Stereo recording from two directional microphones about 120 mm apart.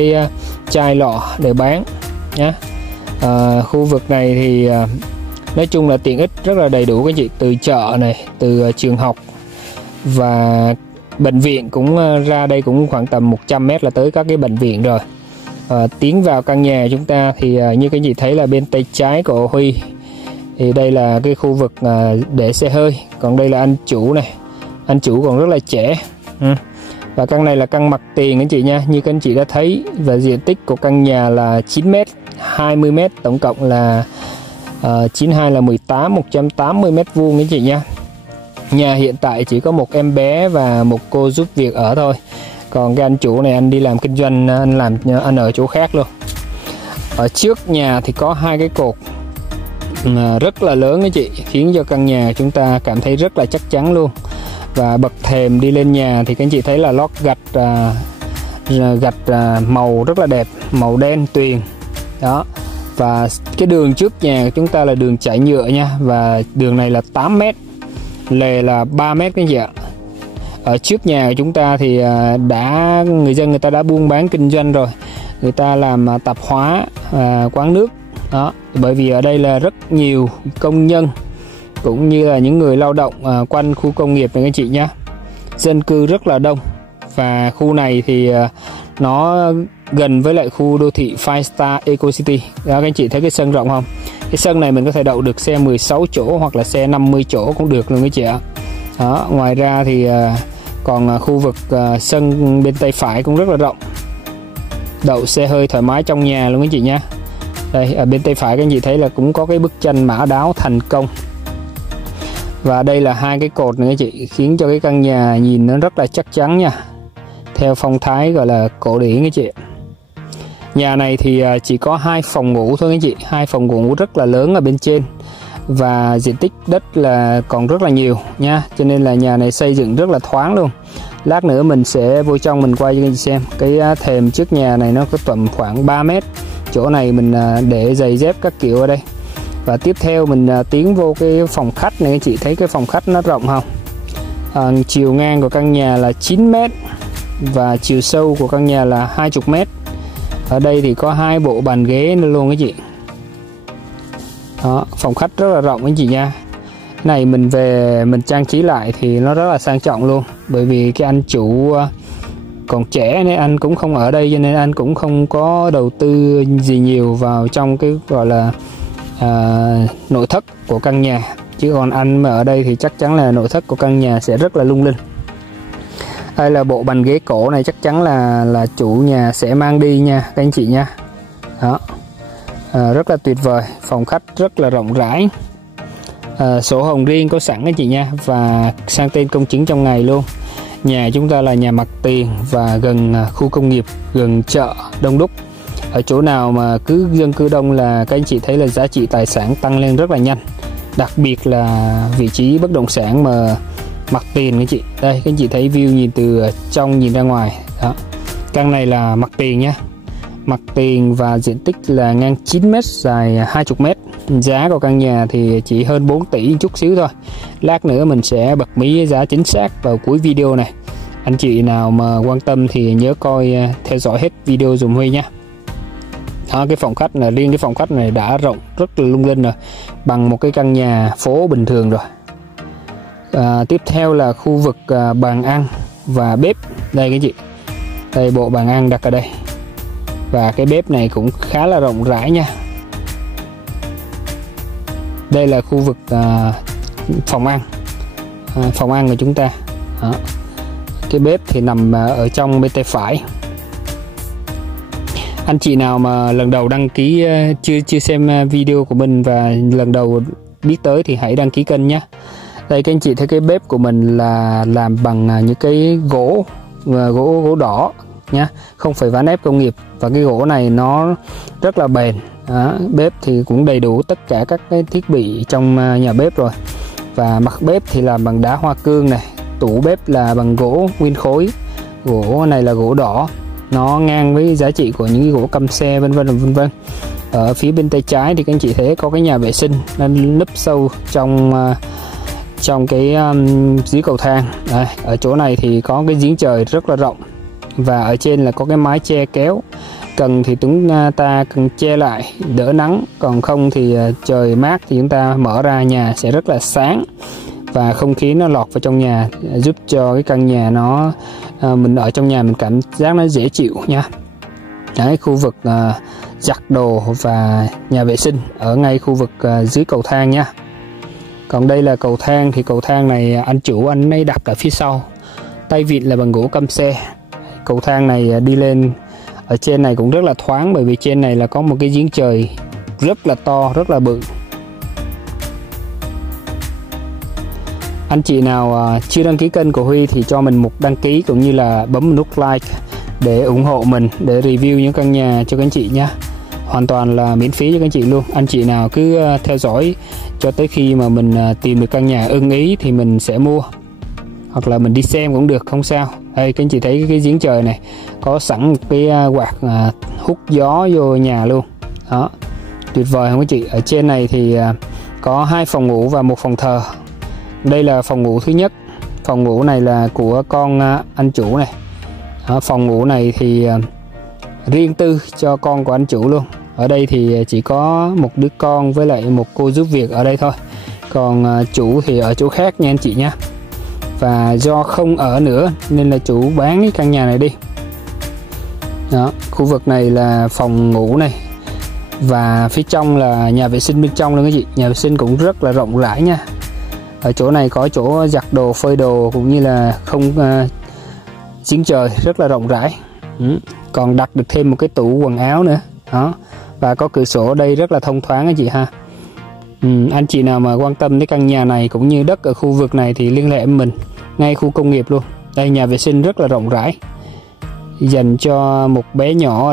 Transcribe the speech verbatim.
chai lọ để bán nhé. À, khu vực này thì à, nói chung là tiện ích rất là đầy đủ các chị, từ chợ này, từ uh, trường học và bệnh viện cũng uh, ra đây cũng khoảng tầm một trăm mét là tới các cái bệnh viện rồi. À, tiến vào căn nhà chúng ta thì uh, như các chị thấy là bên tay trái của Huy thì đây là cái khu vực uh, để xe hơi, còn đây là anh chủ này, anh chủ còn rất là trẻ. Ừ. Và căn này là căn mặt tiền anh chị nha, như các anh chị đã thấy, và diện tích của căn nhà là chín mét, hai mươi mét, tổng cộng là uh, chín mươi hai là mười tám, một trăm tám mươi mét vuông anh chị nha. Nhà hiện tại chỉ có một em bé và một cô giúp việc ở thôi, còn cái anh chủ này anh đi làm kinh doanh, anh làm anh ở chỗ khác luôn. Ở trước nhà thì có hai cái cột uh, rất là lớn anh chị, khiến cho căn nhà chúng ta cảm thấy rất là chắc chắn luôn. Và bậc thềm đi lên nhà thì các anh chị thấy là lót gạch à, gạch à, màu rất là đẹp, màu đen tuyền đó. Và cái đường trước nhà của chúng ta là đường trải nhựa nha, và đường này là tám mét, lề là ba mét các anh chị ạ. Ở trước nhà của chúng ta thì đã người dân người ta đã buôn bán kinh doanh rồi, người ta làm tạp hóa, à, quán nước đó, bởi vì ở đây là rất nhiều công nhân cũng như là những người lao động à, quanh khu công nghiệp này các chị nhé. Dân cư rất là đông, và khu này thì à, nó gần với lại khu đô thị Five Star Eco City đó, các anh chị thấy cái sân rộng không? Cái sân này mình có thể đậu được xe mười sáu chỗ hoặc là xe năm mươi chỗ cũng được luôn các chị ạ. Đó, ngoài ra thì à, còn à, khu vực à, sân bên tay phải cũng rất là rộng, đậu xe hơi thoải mái trong nhà luôn các chị nhé. Đây ở bên tay phải các anh chị thấy là cũng có cái bức tranh mã đáo thành công. Và đây là hai cái cột này các chị, khiến cho cái căn nhà nhìn nó rất là chắc chắn nha, theo phong thái gọi là cổ điển các chị. Nhà này thì chỉ có hai phòng ngủ thôi các chị, hai phòng ngủ rất là lớn ở bên trên, và diện tích đất là còn rất là nhiều nha, cho nên là nhà này xây dựng rất là thoáng luôn. Lát nữa mình sẽ vô trong mình quay cho các chị xem. Cái thềm trước nhà này nó có tầm khoảng ba mét, chỗ này mình để giày dép các kiểu ở đây. Và tiếp theo mình tiến vô cái phòng khách này, các chị thấy cái phòng khách nó rộng không? À, chiều ngang của căn nhà là chín mét và chiều sâu của căn nhà là hai mươi mét. Ở đây thì có hai bộ bàn ghế nữa luôn các chị. Đó, phòng khách rất là rộng các chị nha. Cái này mình về mình trang trí lại thì nó rất là sang trọng luôn, bởi vì cái anh chủ còn trẻ nên anh cũng không ở đây, cho nên anh cũng không có đầu tư gì nhiều vào trong cái gọi là À, nội thất của căn nhà, chứ còn anh mà ở đây thì chắc chắn là nội thất của căn nhà sẽ rất là lung linh. Đây là bộ bàn ghế cổ này, chắc chắn là là chủ nhà sẽ mang đi nha các anh chị nha. Đó, à, rất là tuyệt vời, phòng khách rất là rộng rãi, à, sổ hồng riêng có sẵn các chị nha, và sang tên công chứng trong ngày luôn. Nhà chúng ta là nhà mặt tiền và gần khu công nghiệp, gần chợ đông đúc. Ở chỗ nào mà cứ dân cư đông là các anh chị thấy là giá trị tài sản tăng lên rất là nhanh, đặc biệt là vị trí bất động sản mà mặt tiền các chị. Đây các anh chị thấy view nhìn từ trong nhìn ra ngoài đó. Căn này là mặt tiền nhé, mặt tiền và diện tích là ngang chín mét, dài hai mươi mét. Giá của căn nhà thì chỉ hơn bốn tỷ chút xíu thôi. Lát nữa mình sẽ bật mí giá chính xác vào cuối video này. Anh chị nào mà quan tâm thì nhớ coi theo dõi hết video dùm Huy nha. Đó, cái phòng khách này, riêng cái phòng khách này đã rộng rất là lung linh rồi, bằng một cái căn nhà phố bình thường rồi. À, tiếp theo là khu vực à, bàn ăn và bếp. Đây các chị, đây bộ bàn ăn đặt ở đây, và cái bếp này cũng khá là rộng rãi nha. Đây là khu vực à, phòng ăn, à, phòng ăn của chúng ta. Đó. Cái bếp thì nằm ở trong bên tay phải. Anh chị nào mà lần đầu đăng ký, chưa chưa xem video của mình và lần đầu biết tới thì hãy đăng ký kênh nhé. Đây các anh chị thấy cái bếp của mình là làm bằng những cái gỗ gỗ gỗ đỏ nhá, không phải ván ép công nghiệp, và cái gỗ này nó rất là bền. Đó, bếp thì cũng đầy đủ tất cả các cái thiết bị trong nhà bếp rồi, và mặt bếp thì làm bằng đá hoa cương này, tủ bếp là bằng gỗ nguyên khối, gỗ này là gỗ đỏ, nó ngang với giá trị của những cái gỗ căm xe vân vân vân vân. Ở phía bên tay trái thì các anh chị thấy có cái nhà vệ sinh nó núp sâu trong trong cái um, dưới cầu thang. Đây, ở chỗ này thì có cái giếng trời rất là rộng, và ở trên là có cái mái che kéo, cần thì chúng ta cần che lại đỡ nắng, còn không thì trời mát thì chúng ta mở ra nhà sẽ rất là sáng và không khí nó lọt vào trong nhà, giúp cho cái căn nhà nó à, mình ở trong nhà mình cảm giác nó dễ chịu nha. Đấy, khu vực à, giặt đồ và nhà vệ sinh ở ngay khu vực à, dưới cầu thang nha. Còn đây là cầu thang, thì cầu thang này anh chủ anh ấy đặt ở phía sau, tay vịn là bằng gỗ căm xe. Cầu thang này đi lên ở trên này cũng rất là thoáng, bởi vì trên này là có một cái giếng trời rất là to, rất là bự. Anh chị nào chưa đăng ký kênh của Huy thì cho mình một đăng ký, cũng như là bấm nút like để ủng hộ mình, để review những căn nhà cho các anh chị nhé. Hoàn toàn là miễn phí cho các anh chị luôn. Anh chị nào cứ theo dõi cho tới khi mà mình tìm được căn nhà ưng ý thì mình sẽ mua, hoặc là mình đi xem cũng được, không sao. Đây các anh chị thấy cái, cái giếng trời này có sẵn cái quạt à, hút gió vô nhà luôn. Đó, tuyệt vời không các chị. Ở trên này thì à, có hai phòng ngủ và một phòng thờ. Đây là phòng ngủ thứ nhất. Phòng ngủ này là của con à, anh chủ này. Đó, phòng ngủ này thì à, riêng tư cho con của anh chủ luôn. Ở đây thì chỉ có một đứa con với lại một cô giúp việc ở đây thôi, còn à, chủ thì ở chỗ khác nha anh chị nhé. Và do không ở nữa nên là chủ bán cái căn nhà này đi. Đó, khu vực này là phòng ngủ này, và phía trong là nhà vệ sinh bên trong luôn các chị. Nhà vệ sinh cũng rất là rộng rãi nha. Ở chỗ này có chỗ giặt đồ, phơi đồ, cũng như là không uh, giếng trời rất là rộng rãi. Ừ. Còn đặt được thêm một cái tủ quần áo nữa. Đó, và có cửa sổ ở đây rất là thông thoáng các chị ha. Ừ, anh chị nào mà quan tâm đến căn nhà này cũng như đất ở khu vực này thì liên hệ với mình, ngay khu công nghiệp luôn. Đây, nhà vệ sinh rất là rộng rãi dành cho một bé nhỏ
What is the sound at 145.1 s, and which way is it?
Speech, 50° right (ahead or behind).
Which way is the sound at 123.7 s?
25° right (ahead or behind).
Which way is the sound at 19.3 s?
40° right (ahead or behind).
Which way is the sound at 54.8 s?
50° right (ahead or behind).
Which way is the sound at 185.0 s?
55° right (ahead or behind).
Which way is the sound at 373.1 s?
40° right (ahead or behind).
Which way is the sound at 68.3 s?
50° right (ahead or behind).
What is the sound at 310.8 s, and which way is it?
Speech, 30° right (ahead or behind).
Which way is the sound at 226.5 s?
50° right (ahead or behind).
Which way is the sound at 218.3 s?
60° right (ahead or behind).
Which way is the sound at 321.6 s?
40° right (ahead or behind).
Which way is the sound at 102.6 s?
50° right (ahead or behind).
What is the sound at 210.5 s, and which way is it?
Speech, 50° right (ahead or behind).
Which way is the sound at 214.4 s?
45° right (ahead or behind).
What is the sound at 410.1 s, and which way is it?
Speech, 60° right (ahead or behind).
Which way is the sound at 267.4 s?
15° right (ahead or behind).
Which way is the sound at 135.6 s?
40° right (ahead or behind).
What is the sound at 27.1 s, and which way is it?
Speech, 40° right (ahead or behind).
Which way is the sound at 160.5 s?
40° right (ahead or behind).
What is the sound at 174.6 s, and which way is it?
Speech, 20° right (ahead or behind).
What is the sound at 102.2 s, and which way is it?
Speech, 25° right (ahead or behind).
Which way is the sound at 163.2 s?
40° right (ahead or behind).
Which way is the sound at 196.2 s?
40° right (ahead or behind).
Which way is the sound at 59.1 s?
35° right (ahead or behind).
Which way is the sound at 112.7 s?
40° right (ahead or behind).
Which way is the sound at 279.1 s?
25° right (ahead or behind).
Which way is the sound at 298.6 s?
25° right (ahead or behind).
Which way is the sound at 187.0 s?
90° right.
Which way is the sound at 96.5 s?
50° right (ahead or behind).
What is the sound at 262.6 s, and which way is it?
Speech, 35° right (ahead or behind).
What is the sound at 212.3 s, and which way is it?
Speech, 30° right (ahead or behind).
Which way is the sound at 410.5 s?
45° right (ahead or behind).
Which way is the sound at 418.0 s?
45° right (ahead or behind).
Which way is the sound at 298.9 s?
40° right (ahead or behind).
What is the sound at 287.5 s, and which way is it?
Speech, 40° right (ahead or behind).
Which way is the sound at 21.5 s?
35° right (ahead or behind).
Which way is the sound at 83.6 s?
30° right (ahead or behind).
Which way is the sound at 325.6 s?
85° right.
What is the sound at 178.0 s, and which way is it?
Speech, 5° left (ahead or behind).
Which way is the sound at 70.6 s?
45° right (ahead or behind).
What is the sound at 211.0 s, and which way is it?
Speech, 30° right (ahead or behind).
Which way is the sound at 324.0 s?
90° right.